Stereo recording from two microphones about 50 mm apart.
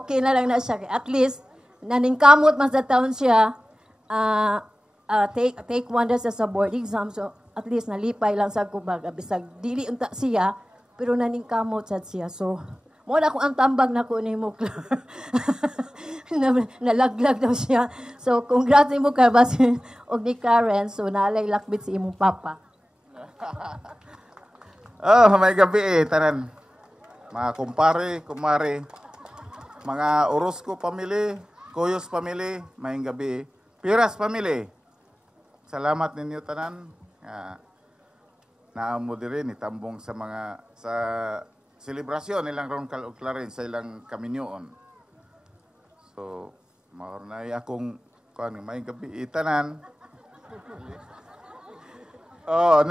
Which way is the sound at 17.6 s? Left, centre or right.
Centre.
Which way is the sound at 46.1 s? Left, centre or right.
Centre.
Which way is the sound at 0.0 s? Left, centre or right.
Centre.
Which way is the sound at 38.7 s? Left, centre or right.
Centre.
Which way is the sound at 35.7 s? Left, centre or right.
Centre.